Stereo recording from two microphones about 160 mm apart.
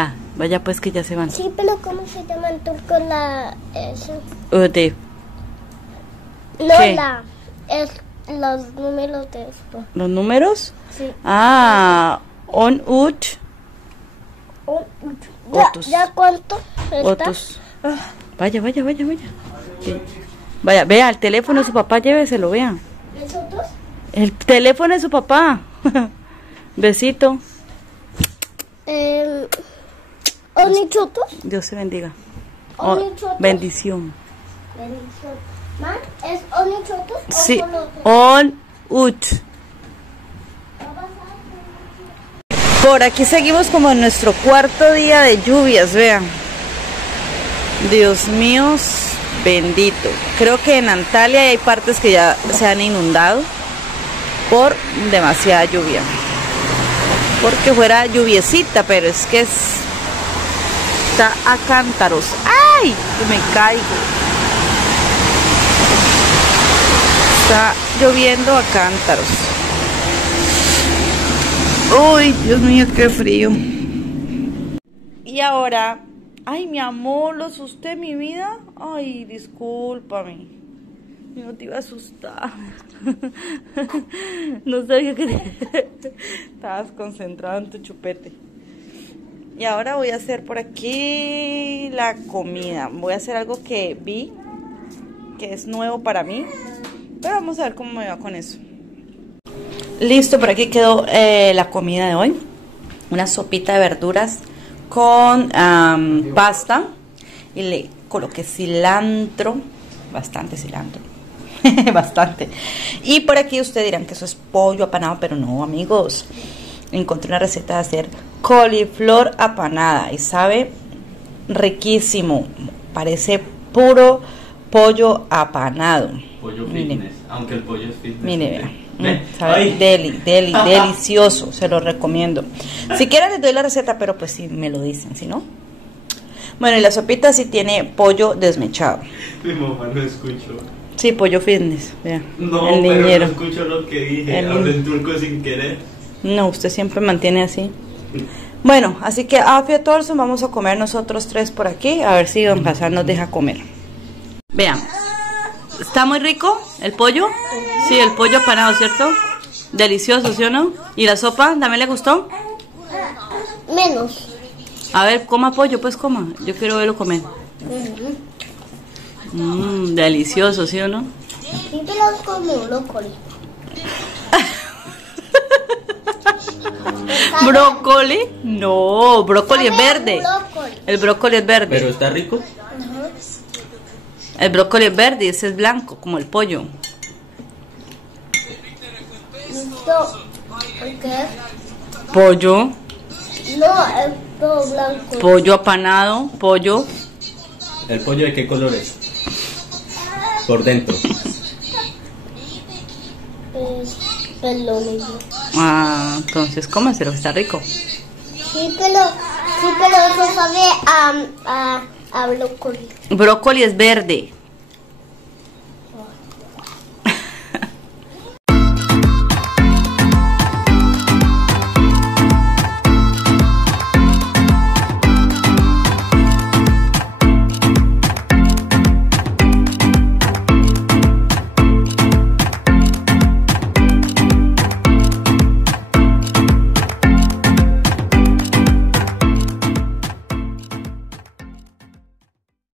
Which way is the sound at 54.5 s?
10° right (ahead or behind).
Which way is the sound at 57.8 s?
5° right (ahead or behind).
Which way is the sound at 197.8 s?
65° left (ahead or behind).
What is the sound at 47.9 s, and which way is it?
Speech, 10° right (ahead or behind).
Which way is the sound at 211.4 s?
5° left (ahead or behind).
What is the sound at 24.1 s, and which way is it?
A woman's voice, 10° left (ahead or behind).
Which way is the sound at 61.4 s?
15° left (ahead or behind).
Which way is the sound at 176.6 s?
Centre (ahead or behind).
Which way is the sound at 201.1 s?
10° left (ahead or behind).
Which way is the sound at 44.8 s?
15° left (ahead or behind).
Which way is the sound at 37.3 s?
10° left (ahead or behind).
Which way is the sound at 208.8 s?
15° left (ahead or behind).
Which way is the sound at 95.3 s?
15° left (ahead or behind).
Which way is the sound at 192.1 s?
Centre (ahead or behind).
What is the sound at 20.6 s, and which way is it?
A woman's voice, centre (ahead or behind).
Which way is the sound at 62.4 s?
5° left (ahead or behind).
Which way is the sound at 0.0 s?
5° left (ahead or behind).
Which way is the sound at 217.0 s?
Centre (ahead or behind).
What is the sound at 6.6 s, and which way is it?
A child's voice, 10° left (ahead or behind).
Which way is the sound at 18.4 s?
5° left (ahead or behind).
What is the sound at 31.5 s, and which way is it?
A woman's voice, 15° left (ahead or behind).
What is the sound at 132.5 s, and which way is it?
A woman's voice, centre (ahead or behind).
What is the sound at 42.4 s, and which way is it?
Speech, centre (ahead or behind).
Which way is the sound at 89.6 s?
15° left (ahead or behind).